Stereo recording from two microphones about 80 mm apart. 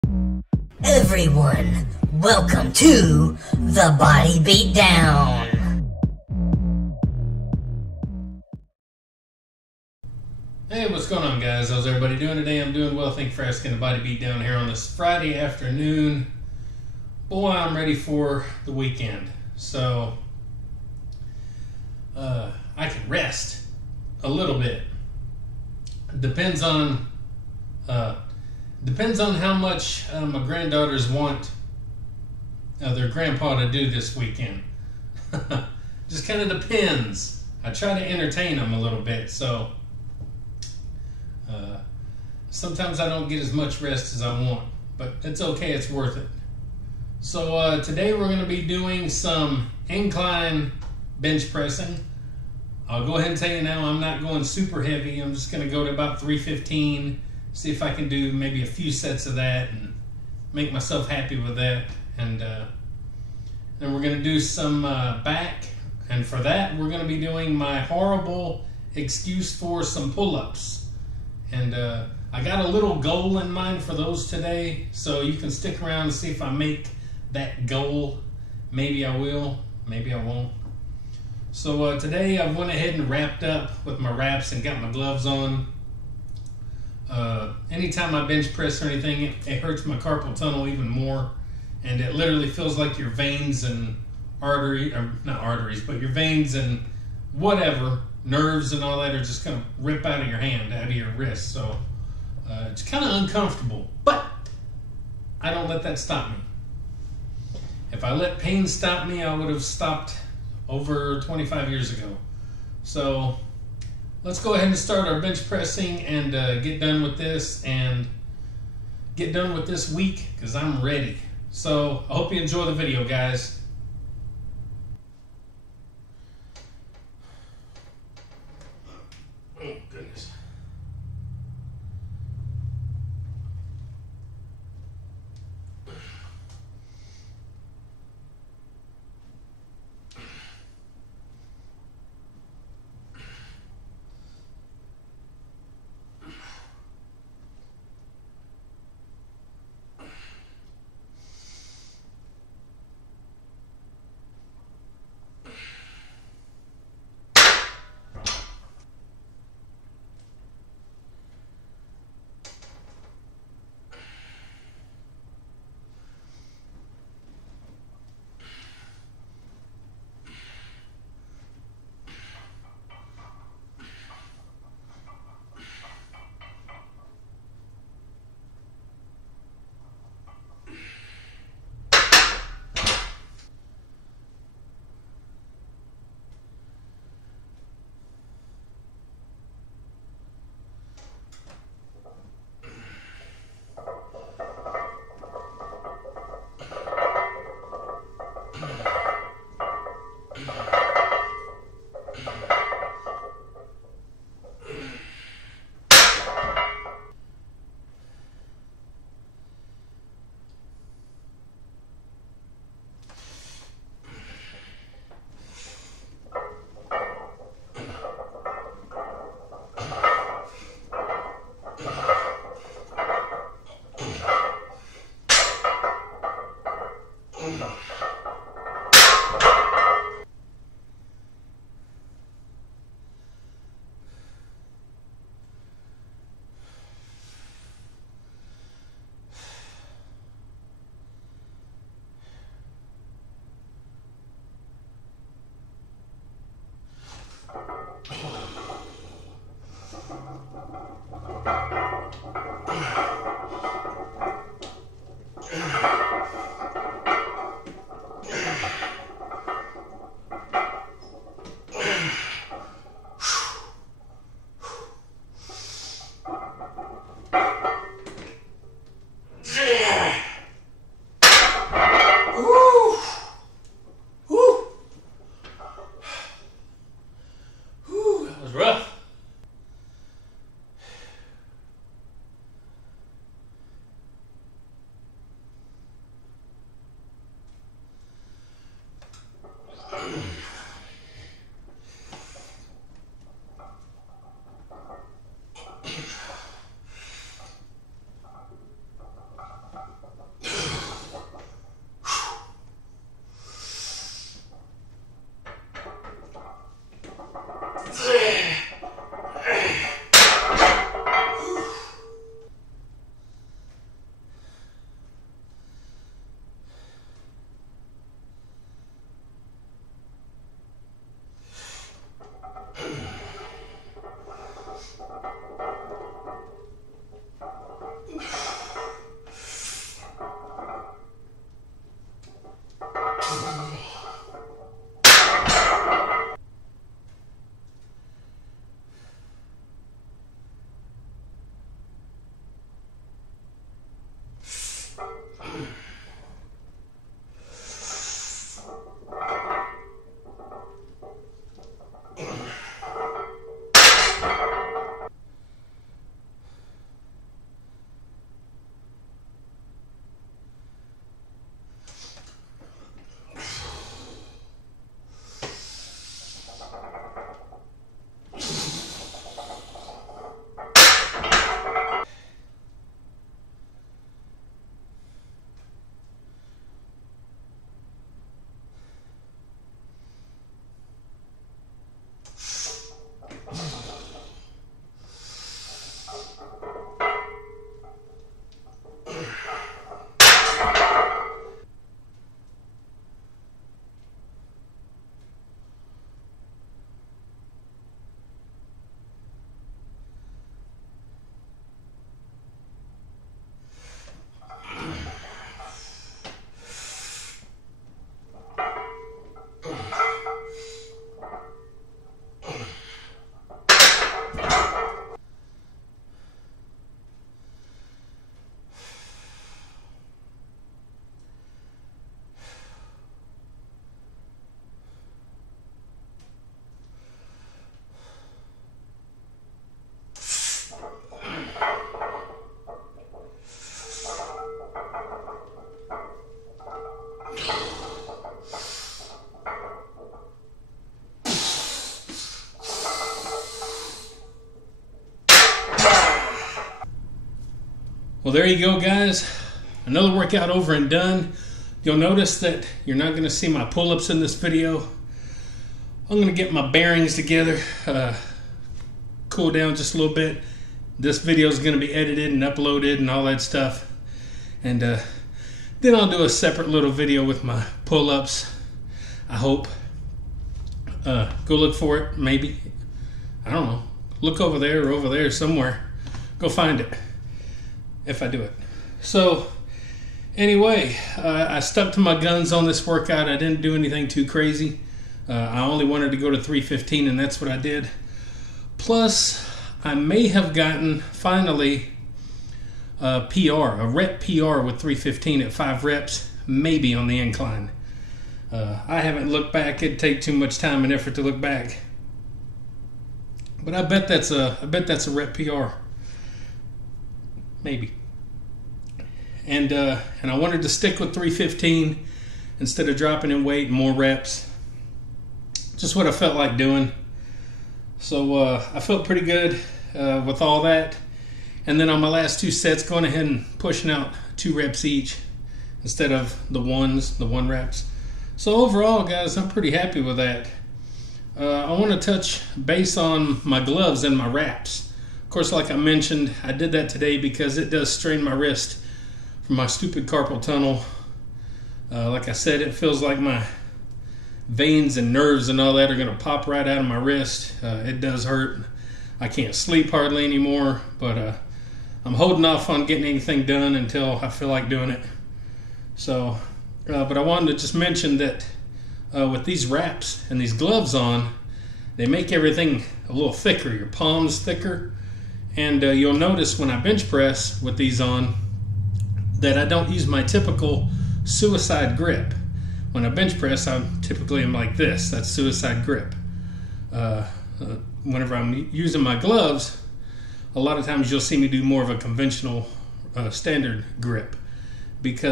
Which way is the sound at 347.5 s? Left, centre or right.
Centre.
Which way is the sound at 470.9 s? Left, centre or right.
Centre.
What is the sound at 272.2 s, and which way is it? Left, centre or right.
Dog, centre.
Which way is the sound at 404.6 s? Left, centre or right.
Centre.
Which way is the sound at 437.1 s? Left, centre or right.
Centre.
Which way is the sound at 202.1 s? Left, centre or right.
Centre.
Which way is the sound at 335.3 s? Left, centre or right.
Centre.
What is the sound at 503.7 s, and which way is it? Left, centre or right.
Speech, centre.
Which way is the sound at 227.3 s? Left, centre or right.
Centre.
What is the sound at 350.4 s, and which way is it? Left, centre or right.
Music, centre.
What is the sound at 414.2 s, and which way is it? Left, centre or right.
Dog, centre.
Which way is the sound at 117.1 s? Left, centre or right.
Centre.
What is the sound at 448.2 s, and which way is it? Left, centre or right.
A man's voice, centre.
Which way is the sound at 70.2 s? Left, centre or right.
Centre.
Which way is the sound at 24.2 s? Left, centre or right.
Centre.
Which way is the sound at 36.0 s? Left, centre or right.
Centre.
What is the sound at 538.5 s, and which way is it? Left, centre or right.
Speech, centre.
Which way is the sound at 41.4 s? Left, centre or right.
Centre.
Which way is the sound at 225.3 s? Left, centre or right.
Centre.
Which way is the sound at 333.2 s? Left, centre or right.
Centre.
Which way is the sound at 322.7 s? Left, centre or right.
Centre.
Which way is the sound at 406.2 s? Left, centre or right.
Centre.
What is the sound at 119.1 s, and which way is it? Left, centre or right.
Speech, centre.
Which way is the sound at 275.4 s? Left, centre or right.
Centre.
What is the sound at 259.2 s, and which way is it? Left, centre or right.
Music, centre.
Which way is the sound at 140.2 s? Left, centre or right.
Centre.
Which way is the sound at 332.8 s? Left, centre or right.
Centre.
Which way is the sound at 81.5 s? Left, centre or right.
Centre.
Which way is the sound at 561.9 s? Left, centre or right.
Centre.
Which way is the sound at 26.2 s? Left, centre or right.
Centre.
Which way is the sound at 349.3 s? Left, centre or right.
Left.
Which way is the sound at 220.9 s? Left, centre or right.
Centre.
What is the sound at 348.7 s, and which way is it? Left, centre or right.
Music, centre.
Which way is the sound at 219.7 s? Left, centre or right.
Centre.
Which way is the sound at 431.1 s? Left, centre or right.
Centre.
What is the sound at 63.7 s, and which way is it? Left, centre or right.
A man's voice, centre.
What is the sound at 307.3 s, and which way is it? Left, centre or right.
Music, centre.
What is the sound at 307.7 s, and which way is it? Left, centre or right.
Music, centre.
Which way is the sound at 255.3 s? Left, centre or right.
Centre.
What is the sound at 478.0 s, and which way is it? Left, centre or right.
Speech, centre.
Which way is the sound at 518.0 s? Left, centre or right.
Centre.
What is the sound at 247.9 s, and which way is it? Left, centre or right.
Music, centre.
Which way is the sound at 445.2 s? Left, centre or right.
Centre.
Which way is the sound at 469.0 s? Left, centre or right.
Centre.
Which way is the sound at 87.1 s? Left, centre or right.
Centre.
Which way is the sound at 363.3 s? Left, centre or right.
Centre.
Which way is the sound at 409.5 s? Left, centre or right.
Centre.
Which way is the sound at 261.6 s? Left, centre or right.
Centre.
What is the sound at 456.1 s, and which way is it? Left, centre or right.
A man's voice, centre.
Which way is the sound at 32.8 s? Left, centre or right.
Centre.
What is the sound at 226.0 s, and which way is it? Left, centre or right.
Music, centre.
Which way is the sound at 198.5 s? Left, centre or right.
Centre.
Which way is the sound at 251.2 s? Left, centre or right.
Centre.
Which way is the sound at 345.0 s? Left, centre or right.
Centre.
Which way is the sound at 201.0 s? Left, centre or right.
Centre.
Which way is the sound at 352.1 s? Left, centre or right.
Centre.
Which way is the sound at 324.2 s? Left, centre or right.
Centre.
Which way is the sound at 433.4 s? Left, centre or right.
Centre.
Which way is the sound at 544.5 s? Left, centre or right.
Centre.